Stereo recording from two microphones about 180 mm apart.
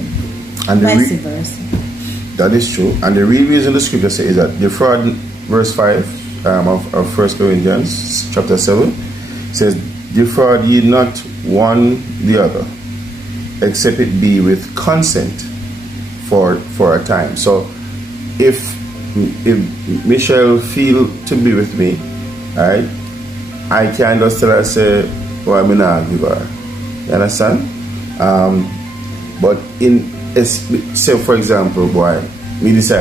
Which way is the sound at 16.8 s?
15° right (ahead or behind).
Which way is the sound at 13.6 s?
20° right (ahead or behind).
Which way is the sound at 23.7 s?
15° right (ahead or behind).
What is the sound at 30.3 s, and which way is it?
Speech, 15° right (ahead or behind).